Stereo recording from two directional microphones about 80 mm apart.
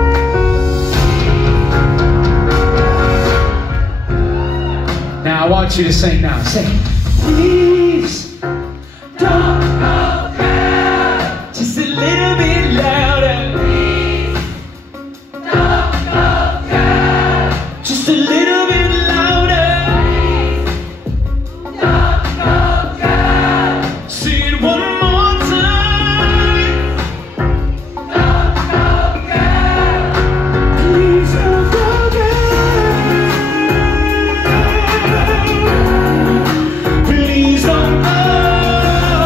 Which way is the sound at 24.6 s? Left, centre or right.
Right.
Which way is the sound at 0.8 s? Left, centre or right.
Right.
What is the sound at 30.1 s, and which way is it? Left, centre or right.
Music, right.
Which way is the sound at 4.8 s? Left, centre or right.
Right.